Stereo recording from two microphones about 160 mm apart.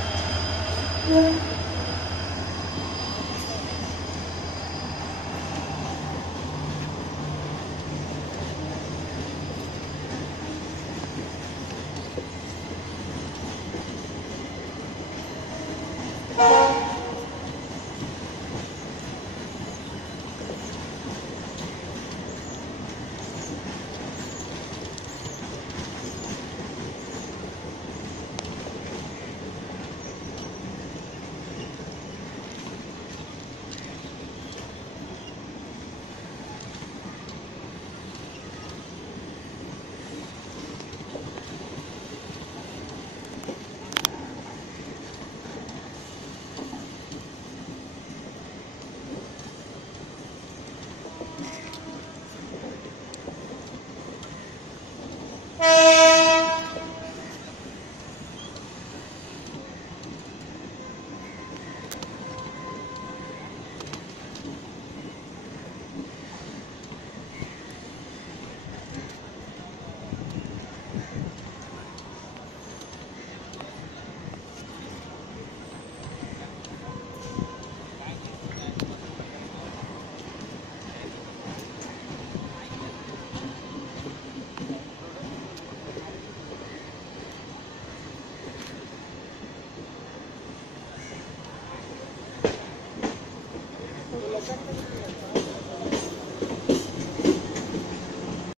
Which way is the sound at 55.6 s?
50° left (ahead or behind).